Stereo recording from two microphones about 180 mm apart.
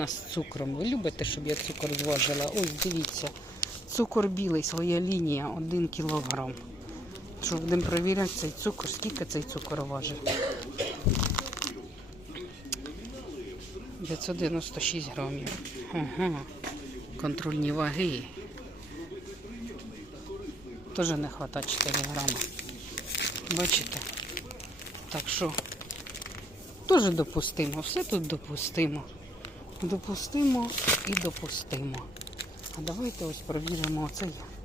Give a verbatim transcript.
З цукром. Ви любите, щоб я цукор зважила? Ось, дивіться. Цукор білий, своя лінія, один кілограм. Що будемо перевіряти цей цукор, скільки цей цукор важить? дев'ятсот дев'яносто шість грамів. Ага. Контрольні ваги. Теж не вистачає чотири грами. Бачите? Так що, теж допустимо. Все тут допустимо. Допустимо і допустимо. А давайте ось провіримо оцей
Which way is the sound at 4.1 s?
15° left (ahead or behind).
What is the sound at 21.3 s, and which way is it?
Speech, centre (ahead or behind).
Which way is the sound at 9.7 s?
5° left (ahead or behind).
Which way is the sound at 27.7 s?
5° left (ahead or behind).